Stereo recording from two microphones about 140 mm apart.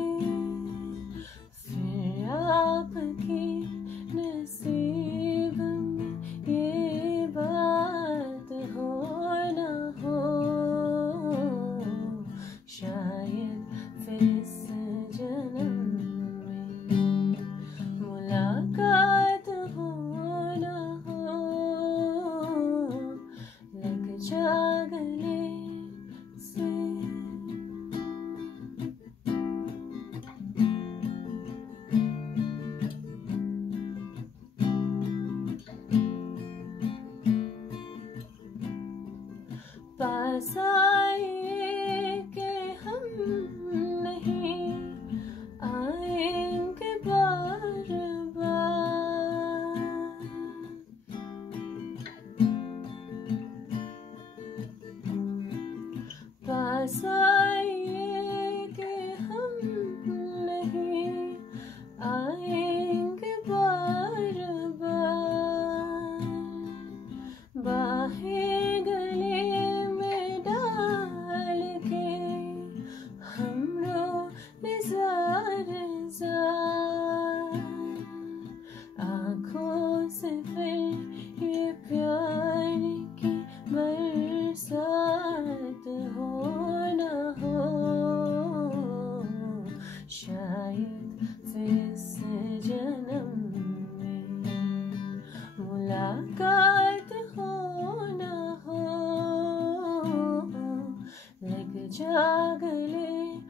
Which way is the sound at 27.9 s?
35° left (ahead or behind).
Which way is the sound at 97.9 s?
25° left (ahead or behind).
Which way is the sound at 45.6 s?
20° left (ahead or behind).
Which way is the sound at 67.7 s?
25° left (ahead or behind).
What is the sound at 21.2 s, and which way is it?
Music, 25° left (ahead or behind).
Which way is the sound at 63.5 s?
25° left (ahead or behind).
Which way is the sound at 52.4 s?
35° left (ahead or behind).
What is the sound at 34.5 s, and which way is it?
Music, 35° left (ahead or behind).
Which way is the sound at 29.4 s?
30° left (ahead or behind).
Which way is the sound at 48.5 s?
20° left (ahead or behind).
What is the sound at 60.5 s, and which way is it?
Music, 25° left (ahead or behind).